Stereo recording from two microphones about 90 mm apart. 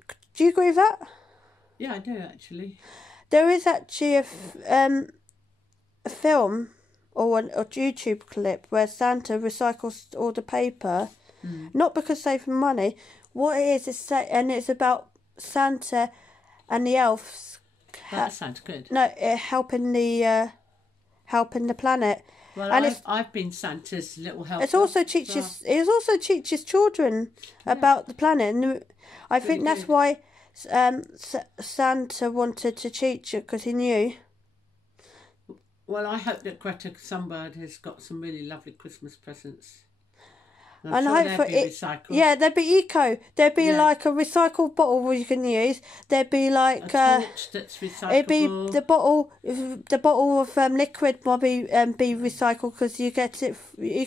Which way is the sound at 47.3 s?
30° right (ahead or behind).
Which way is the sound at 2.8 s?
5° right (ahead or behind).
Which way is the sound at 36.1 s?
35° right (ahead or behind).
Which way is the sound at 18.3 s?
30° right (ahead or behind).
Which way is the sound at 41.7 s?
30° right (ahead or behind).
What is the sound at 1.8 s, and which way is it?
Speech, 40° right (ahead or behind).